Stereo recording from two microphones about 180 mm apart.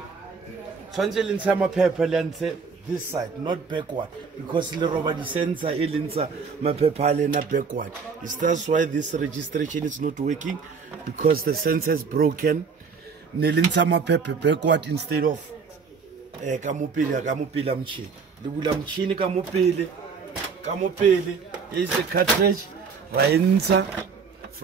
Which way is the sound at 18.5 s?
25° right (ahead or behind).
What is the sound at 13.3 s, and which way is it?
Speech, 70° right (ahead or behind).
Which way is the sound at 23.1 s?
65° right (ahead or behind).